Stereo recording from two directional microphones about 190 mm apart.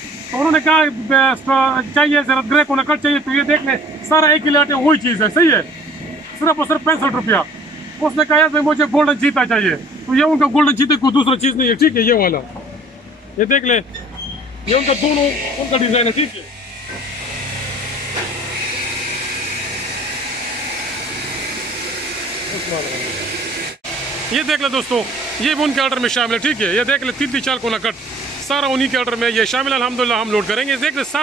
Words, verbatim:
तो उन्होंने कहा चाहिए जरा ग्रे कोना कट चाहिए, तो ये देख ले सारा एक ही लाटे वही चीज़ है, सही है, सिर्फ और सिर्फ पैंसठ रुपया। उसने कहा भाई मुझे गोल्डन चीता चाहिए, तो ये उनका गोल्डन चीते कोई दूसरा चीज़ नहीं है, ठीक है, ये वाला ये देख ले, ये उनका दोनों उनका डिजाइन है, ठीक है। ये देख ले दोस्तों, ये भी उनके ऑर्डर में शामिल है, ठीक है। ये देख ले तीन तीन चार कोना कट सारा उन्हीं के ऑर्डर में ये शामिल, अल्हम्दुलिल्लाह हम लोड करेंगे। देख ले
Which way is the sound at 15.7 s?
35° left (ahead or behind).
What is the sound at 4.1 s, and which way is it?
Speech, 15° left (ahead or behind).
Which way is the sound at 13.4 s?
40° left (ahead or behind).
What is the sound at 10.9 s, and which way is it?
Speech, 20° left (ahead or behind).